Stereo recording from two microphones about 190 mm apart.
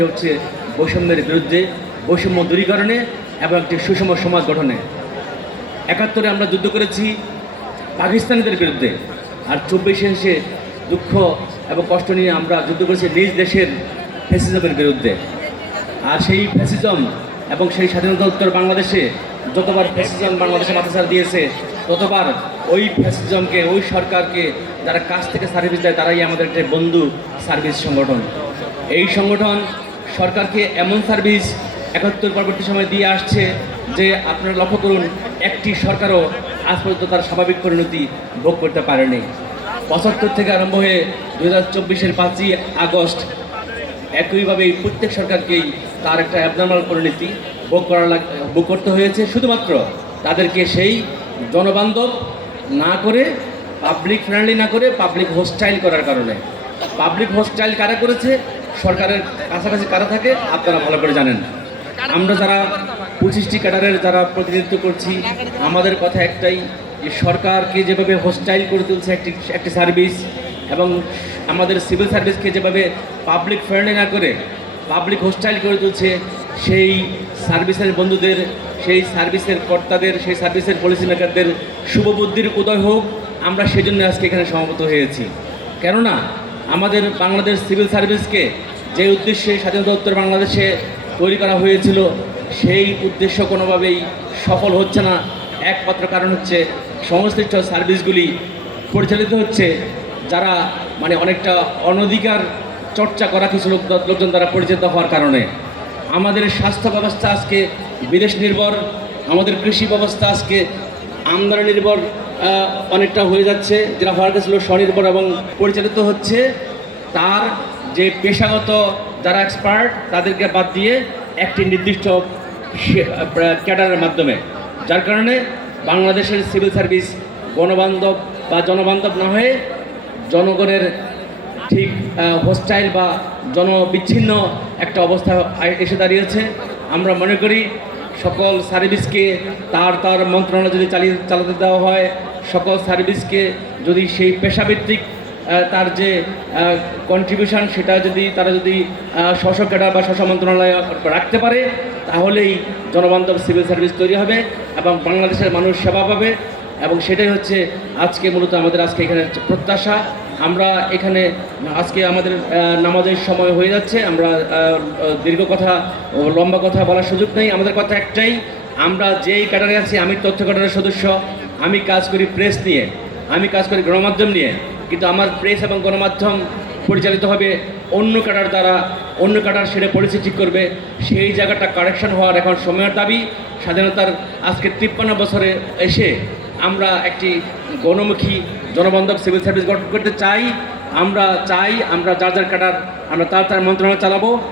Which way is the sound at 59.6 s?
55° right (ahead or behind).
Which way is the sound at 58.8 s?
40° right (ahead or behind).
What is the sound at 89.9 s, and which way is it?
A man's voice, 55° right (ahead or behind).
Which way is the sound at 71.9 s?
65° right (ahead or behind).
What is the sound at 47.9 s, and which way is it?
A man's voice, 55° right (ahead or behind).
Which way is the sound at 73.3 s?
60° right (ahead or behind).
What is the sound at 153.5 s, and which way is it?
A man's voice, 50° right (ahead or behind).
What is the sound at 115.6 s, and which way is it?
A man's voice, 50° right (ahead or behind).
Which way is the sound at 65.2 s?
50° right (ahead or behind).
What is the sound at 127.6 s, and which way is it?
A man's voice, 45° right (ahead or behind).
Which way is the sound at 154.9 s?
50° right (ahead or behind).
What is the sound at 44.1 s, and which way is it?
A man's voice, 55° right (ahead or behind).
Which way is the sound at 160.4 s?
50° right (ahead or behind).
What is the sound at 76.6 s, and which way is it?
Speech, 55° right (ahead or behind).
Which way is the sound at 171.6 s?
55° right (ahead or behind).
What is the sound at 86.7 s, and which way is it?
A man's voice, 60° right (ahead or behind).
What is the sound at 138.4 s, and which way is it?
Speech, 45° right (ahead or behind).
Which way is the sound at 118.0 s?
45° right (ahead or behind).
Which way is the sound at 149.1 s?
50° right (ahead or behind).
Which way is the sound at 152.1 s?
50° right (ahead or behind).